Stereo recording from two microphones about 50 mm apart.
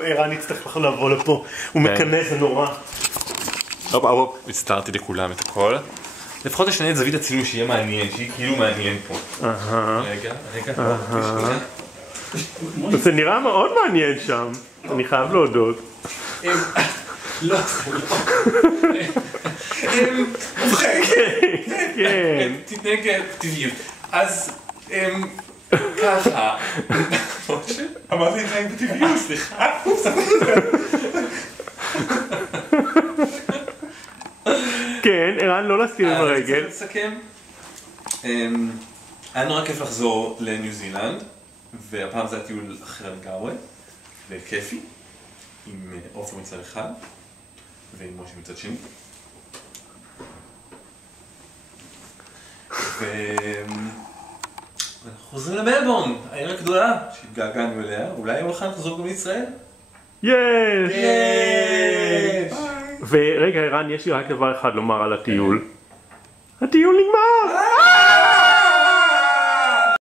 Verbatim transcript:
ערן יצטרך לבוא לפה, הוא מקנא, זה נורא. הופ, הופ, הסתרתי לכולם את הכל. לפחות לשנה את זווית הצילום שיהיה מעניין, שיהיה כאילו מעניין פה. רגע, רגע, רגע. זה נראה מאוד מעניין שם, אני חייב להודות. לא, לא. כן. תתנהג טבעיות. אז ככה. אמרתי להתנהג בטבעיות, סליחה. כן, ערן לא להסתיר ברגל. אני רוצה לסכם. היה נורא כיף לחזור לניו זילנד, והפעם זה היה טיול אחר לגמרי, וכיפי, עם עופר מצד אחד, ועם משה מצד שני. ואנחנו חוזרים למלבורן, העיר הגדולה, שהתגעגענו אליה, אולי יום אחד נחזור גם לישראל? יש! יש! ורגע, ערן, יש לי רק דבר אחד לומר על הטיול. הטיול נגמר!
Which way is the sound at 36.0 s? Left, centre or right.
Centre.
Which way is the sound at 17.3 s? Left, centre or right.
Centre.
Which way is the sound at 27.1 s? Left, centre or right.
Centre.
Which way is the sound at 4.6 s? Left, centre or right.
Centre.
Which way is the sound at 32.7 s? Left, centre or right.
Left.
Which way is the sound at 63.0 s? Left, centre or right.
Left.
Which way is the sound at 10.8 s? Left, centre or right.
Left.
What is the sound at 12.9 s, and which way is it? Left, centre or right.
Speech, left.